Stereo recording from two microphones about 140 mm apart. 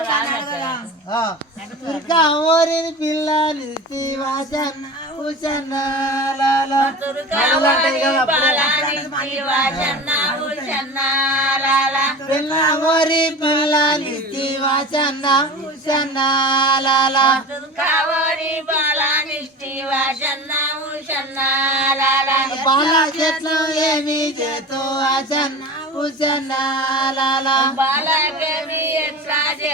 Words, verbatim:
ఇంకా అమోరిని పిల్లని పిల్ల అమోరి పిల్లని శివచన్న ఉషన్నాల బాల చెట్లు ఏమి చేతో అచన్న ఉషన్నాల బాలకేమి ఎట్లా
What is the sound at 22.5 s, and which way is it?
Female singing, 30° left (ahead or behind).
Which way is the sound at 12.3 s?
30° left (ahead or behind).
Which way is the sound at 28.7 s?
15° right (ahead or behind).